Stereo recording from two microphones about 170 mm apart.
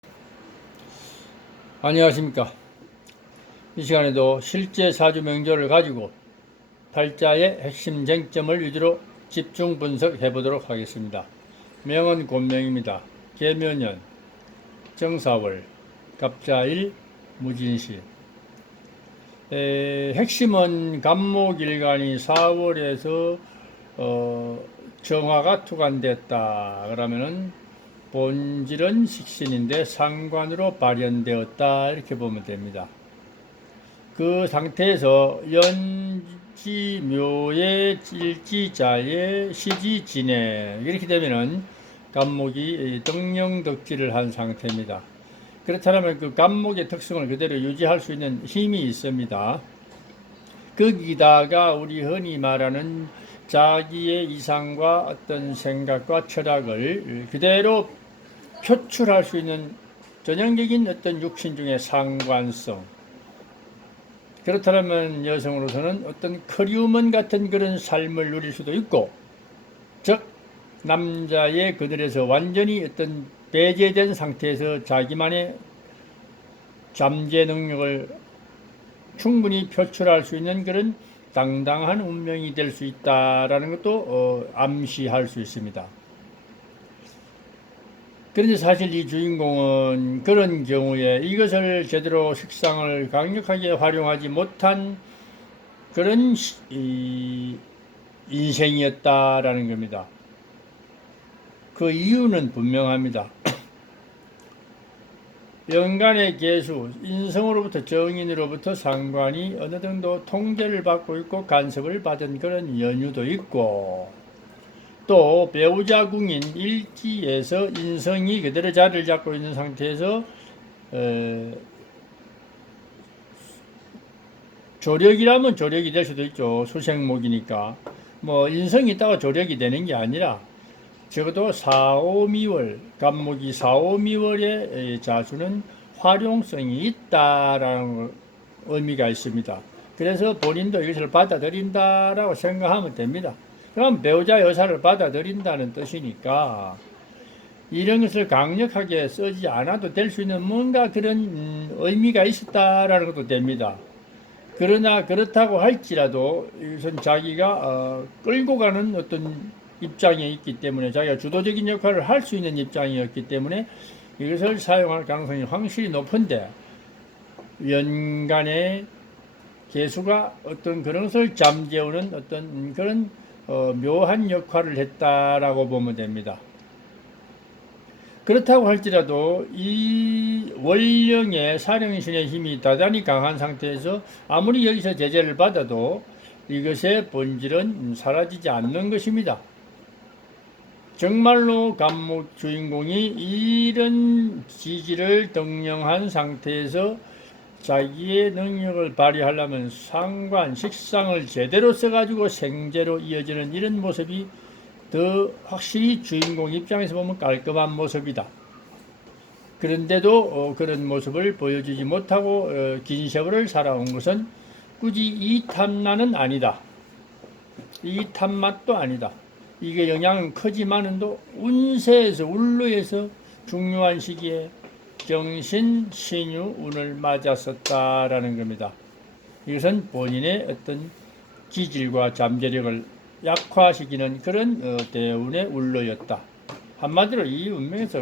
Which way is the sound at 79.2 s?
45° left (ahead or behind).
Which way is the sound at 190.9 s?
45° left (ahead or behind).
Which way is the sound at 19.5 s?
45° left (ahead or behind).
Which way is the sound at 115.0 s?
45° left (ahead or behind).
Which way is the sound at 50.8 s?
45° left (ahead or behind).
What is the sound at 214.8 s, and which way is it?
A man's voice, 45° left (ahead or behind).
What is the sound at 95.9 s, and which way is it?
Speech, 40° left (ahead or behind).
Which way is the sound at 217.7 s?
45° left (ahead or behind).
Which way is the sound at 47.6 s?
45° left (ahead or behind).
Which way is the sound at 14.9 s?
50° left (ahead or behind).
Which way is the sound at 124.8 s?
45° left (ahead or behind).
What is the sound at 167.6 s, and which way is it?
Speech, 45° left (ahead or behind).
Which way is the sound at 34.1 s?
45° left (ahead or behind).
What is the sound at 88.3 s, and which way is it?
Speech, 45° left (ahead or behind).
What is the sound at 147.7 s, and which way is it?
Speech, 45° left (ahead or behind).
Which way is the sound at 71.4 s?
45° left (ahead or behind).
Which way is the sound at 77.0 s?
45° left (ahead or behind).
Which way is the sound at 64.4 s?
45° left (ahead or behind).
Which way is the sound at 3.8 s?
40° left (ahead or behind).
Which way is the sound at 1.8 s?
40° left (ahead or behind).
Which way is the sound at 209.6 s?
45° left (ahead or behind).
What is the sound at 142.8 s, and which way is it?
Speech, 45° left (ahead or behind).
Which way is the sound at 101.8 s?
40° left (ahead or behind).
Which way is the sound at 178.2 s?
45° left (ahead or behind).